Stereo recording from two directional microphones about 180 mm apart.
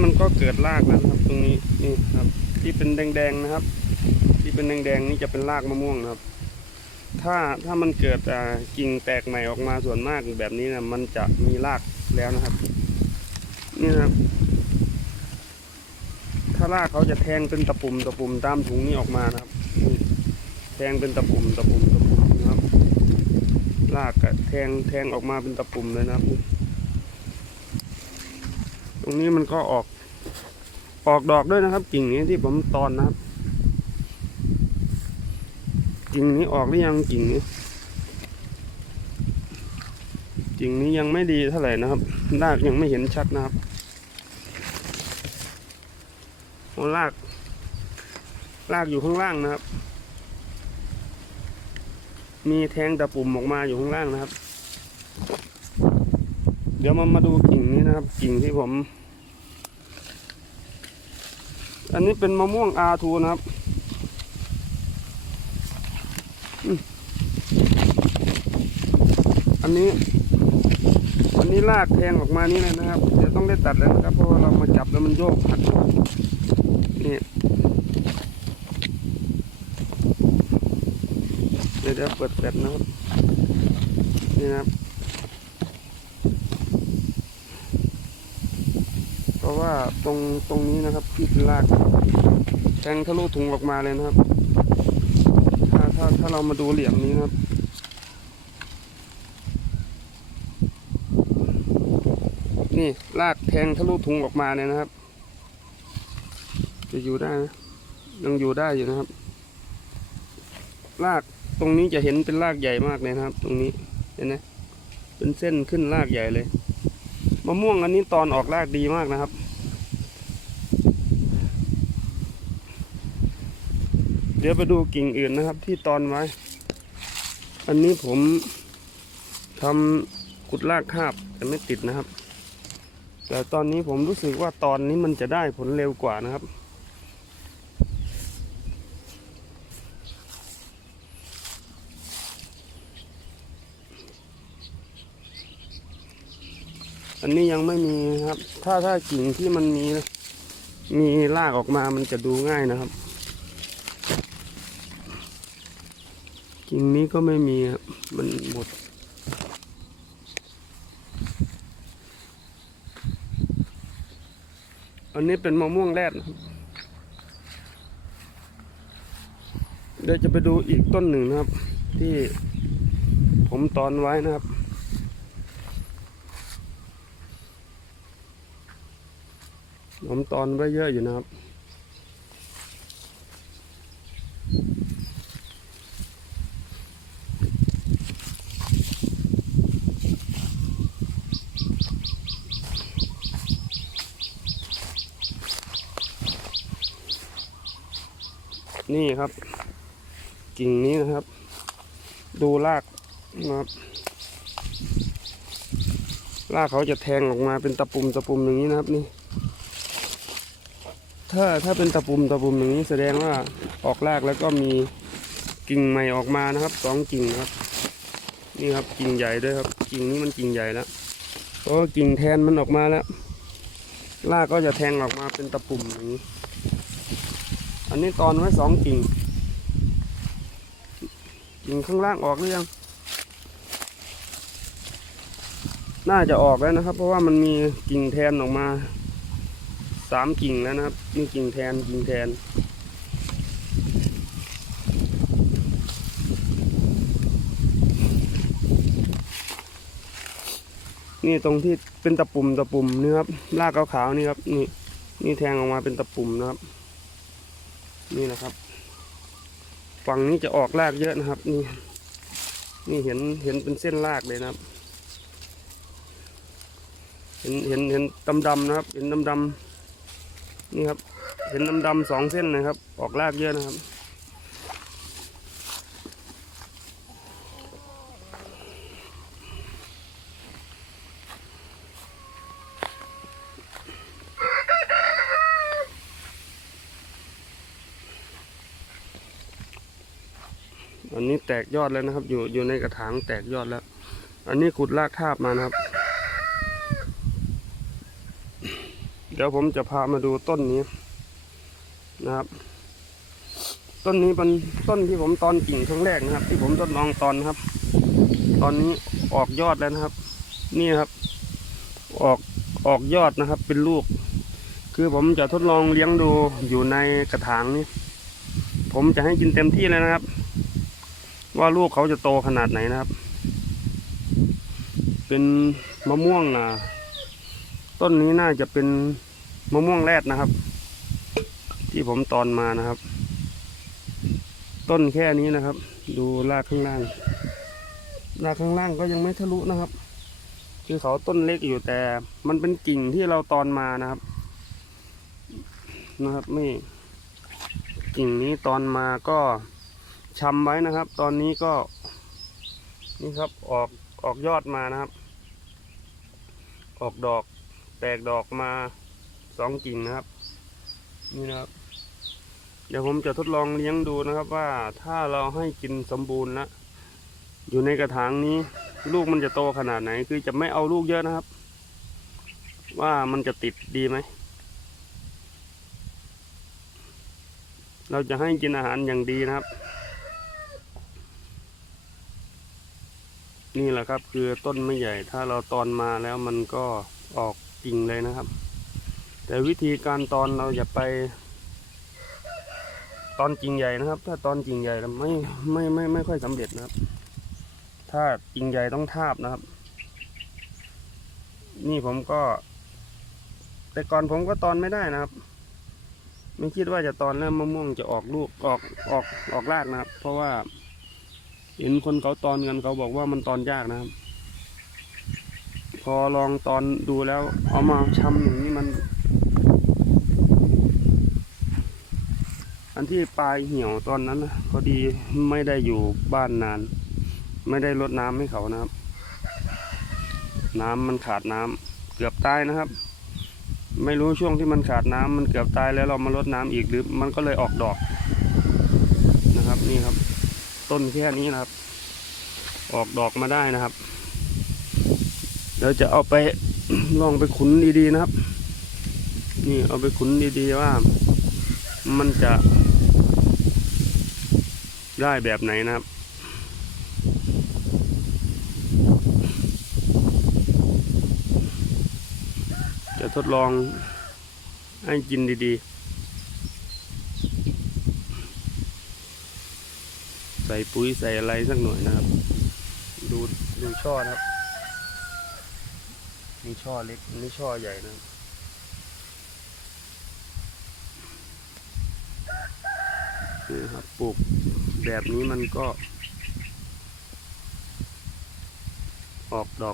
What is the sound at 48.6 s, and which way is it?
Speech, centre (ahead or behind).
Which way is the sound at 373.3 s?
5° left (ahead or behind).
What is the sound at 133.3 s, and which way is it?
Speech, 10° left (ahead or behind).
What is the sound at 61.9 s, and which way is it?
Speech, 5° left (ahead or behind).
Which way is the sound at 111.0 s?
10° left (ahead or behind).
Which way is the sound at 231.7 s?
5° left (ahead or behind).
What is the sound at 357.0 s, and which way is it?
Speech, 15° left (ahead or behind).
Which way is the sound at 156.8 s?
25° left (ahead or behind).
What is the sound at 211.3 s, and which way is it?
Speech, 25° left (ahead or behind).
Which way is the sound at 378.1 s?
10° left (ahead or behind).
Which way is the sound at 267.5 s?
5° left (ahead or behind).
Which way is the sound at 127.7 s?
25° left (ahead or behind).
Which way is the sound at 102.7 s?
5° left (ahead or behind).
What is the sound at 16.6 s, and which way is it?
Speech, 10° left (ahead or behind).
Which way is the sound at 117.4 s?
5° left (ahead or behind).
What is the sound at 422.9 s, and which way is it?
Speech, 20° left (ahead or behind).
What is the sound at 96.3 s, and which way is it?
Speech, 15° left (ahead or behind).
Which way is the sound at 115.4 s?
5° left (ahead or behind).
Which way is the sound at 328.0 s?
20° left (ahead or behind).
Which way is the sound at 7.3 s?
5° left (ahead or behind).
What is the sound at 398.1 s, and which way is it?
Speech, 15° left (ahead or behind).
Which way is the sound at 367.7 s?
5° left (ahead or behind).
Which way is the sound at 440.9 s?
30° left (ahead or behind).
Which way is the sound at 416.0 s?
20° left (ahead or behind).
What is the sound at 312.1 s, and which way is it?
Speech, 20° left (ahead or behind).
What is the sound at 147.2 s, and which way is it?
Speech, 5° right (ahead or behind).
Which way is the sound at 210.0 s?
30° right (ahead or behind).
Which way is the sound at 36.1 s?
20° left (ahead or behind).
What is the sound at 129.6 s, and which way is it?
Speech, 20° left (ahead or behind).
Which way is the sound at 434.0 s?
5° left (ahead or behind).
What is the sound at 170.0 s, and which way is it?
Speech, 20° left (ahead or behind).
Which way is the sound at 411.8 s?
35° left (ahead or behind).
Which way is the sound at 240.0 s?
5° left (ahead or behind).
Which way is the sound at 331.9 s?
10° left (ahead or behind).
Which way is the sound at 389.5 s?
10° left (ahead or behind).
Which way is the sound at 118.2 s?
10° right (ahead or behind).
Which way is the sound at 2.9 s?
5° left (ahead or behind).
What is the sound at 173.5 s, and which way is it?
Speech, 5° left (ahead or behind).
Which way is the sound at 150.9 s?
10° right (ahead or behind).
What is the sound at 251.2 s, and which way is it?
Speech, 15° left (ahead or behind).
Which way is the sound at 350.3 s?
20° left (ahead or behind).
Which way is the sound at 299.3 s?
5° right (ahead or behind).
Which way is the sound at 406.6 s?
15° left (ahead or behind).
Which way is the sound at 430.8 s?
5° left (ahead or behind).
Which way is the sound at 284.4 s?
55° left (ahead or behind).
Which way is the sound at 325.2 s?
35° left (ahead or behind).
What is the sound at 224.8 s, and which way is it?
Speech, 10° left (ahead or behind).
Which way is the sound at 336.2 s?
50° left (ahead or behind).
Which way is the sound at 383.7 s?
10° left (ahead or behind).